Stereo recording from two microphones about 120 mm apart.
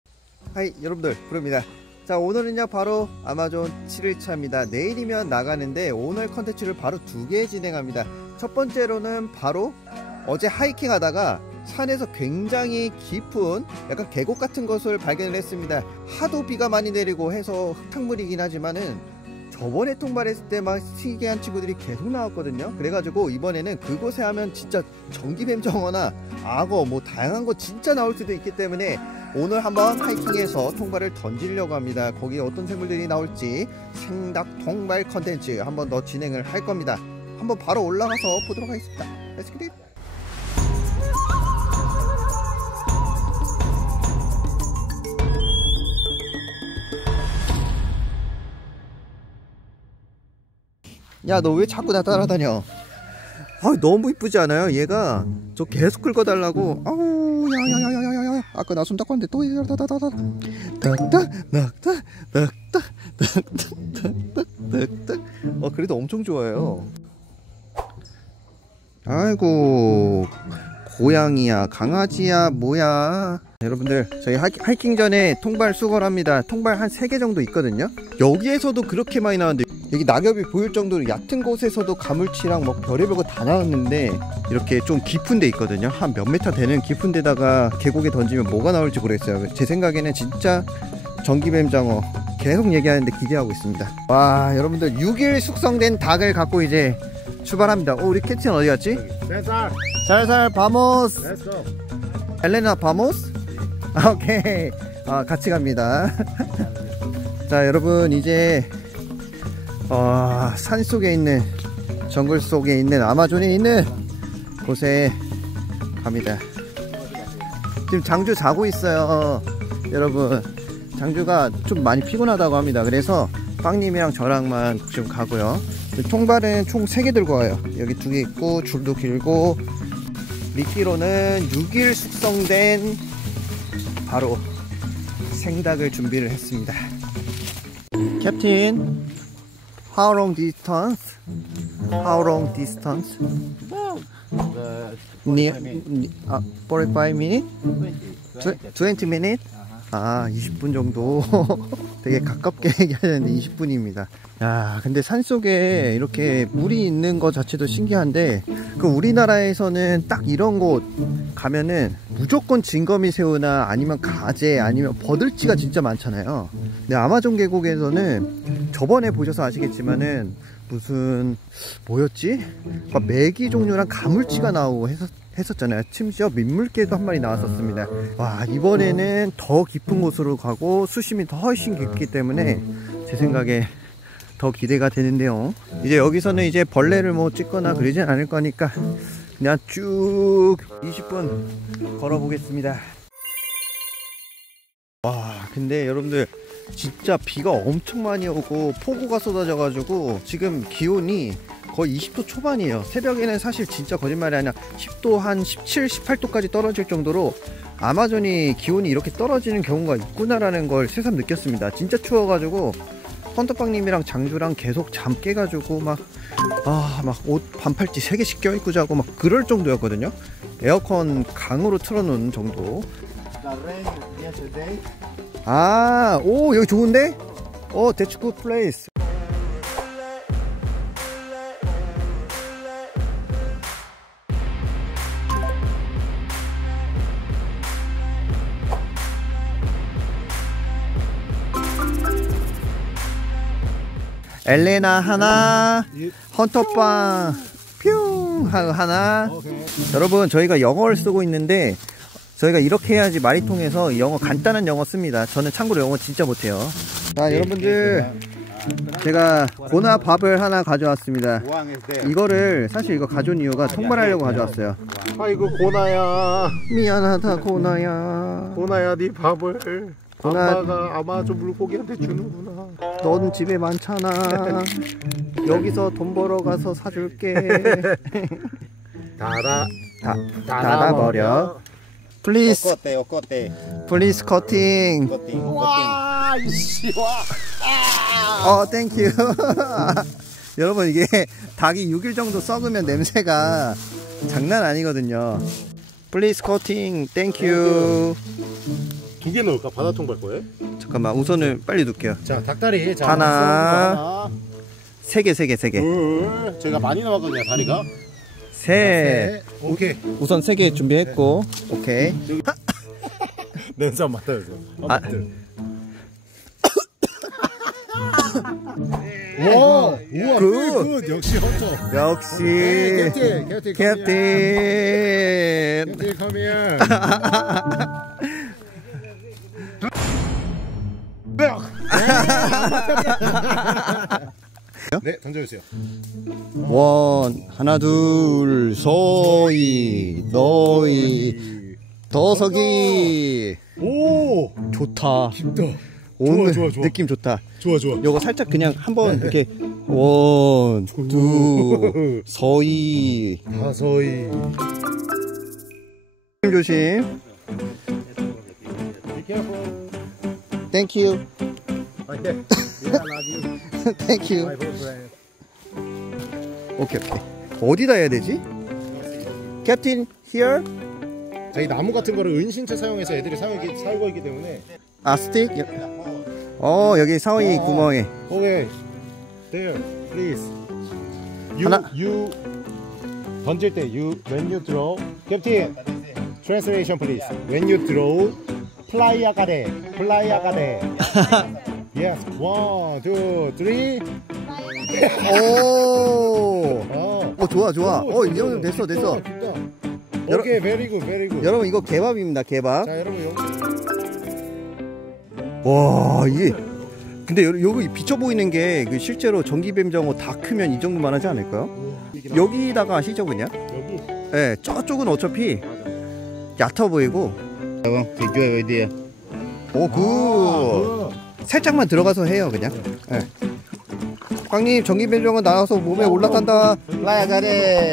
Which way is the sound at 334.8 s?
20° right (ahead or behind).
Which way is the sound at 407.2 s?
15° right (ahead or behind).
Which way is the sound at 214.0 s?
5° right (ahead or behind).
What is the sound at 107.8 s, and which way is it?
Speech, 45° right (ahead or behind).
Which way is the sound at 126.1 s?
25° right (ahead or behind).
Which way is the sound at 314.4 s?
10° right (ahead or behind).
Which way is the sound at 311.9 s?
35° right (ahead or behind).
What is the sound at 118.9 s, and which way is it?
Music, 30° right (ahead or behind).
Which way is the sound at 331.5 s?
20° right (ahead or behind).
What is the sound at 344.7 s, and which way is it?
Speech, 35° right (ahead or behind).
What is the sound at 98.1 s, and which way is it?
Speech, 20° right (ahead or behind).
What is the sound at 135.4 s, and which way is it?
Speech, 25° left (ahead or behind).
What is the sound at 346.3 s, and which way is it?
Speech, 30° right (ahead or behind).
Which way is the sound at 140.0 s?
40° right (ahead or behind).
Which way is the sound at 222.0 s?
Centre (ahead or behind).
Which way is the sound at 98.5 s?
5° right (ahead or behind).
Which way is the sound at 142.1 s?
25° right (ahead or behind).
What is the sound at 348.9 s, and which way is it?
A man's voice, 80° right.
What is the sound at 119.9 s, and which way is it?
Speech, 30° right (ahead or behind).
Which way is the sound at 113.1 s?
40° right (ahead or behind).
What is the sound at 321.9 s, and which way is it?
Music, 25° right (ahead or behind).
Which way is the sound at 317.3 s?
35° left (ahead or behind).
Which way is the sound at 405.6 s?
25° right (ahead or behind).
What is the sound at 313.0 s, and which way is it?
Baby laughter, 70° right (ahead or behind).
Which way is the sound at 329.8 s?
10° left (ahead or behind).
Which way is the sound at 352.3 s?
60° right (ahead or behind).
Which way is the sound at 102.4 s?
5° right (ahead or behind).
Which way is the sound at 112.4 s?
25° right (ahead or behind).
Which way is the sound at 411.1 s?
30° right (ahead or behind).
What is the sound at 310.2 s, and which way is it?
Speech, 55° right (ahead or behind).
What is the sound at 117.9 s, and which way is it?
Speech, 25° right (ahead or behind).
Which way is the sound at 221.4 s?
10° right (ahead or behind).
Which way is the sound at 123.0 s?
25° right (ahead or behind).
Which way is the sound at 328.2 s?
10° right (ahead or behind).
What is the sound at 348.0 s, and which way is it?
Speech, 45° right (ahead or behind).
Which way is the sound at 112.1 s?
45° right (ahead or behind).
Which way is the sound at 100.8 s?
35° right (ahead or behind).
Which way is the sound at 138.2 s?
45° right (ahead or behind).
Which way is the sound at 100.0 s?
45° right (ahead or behind).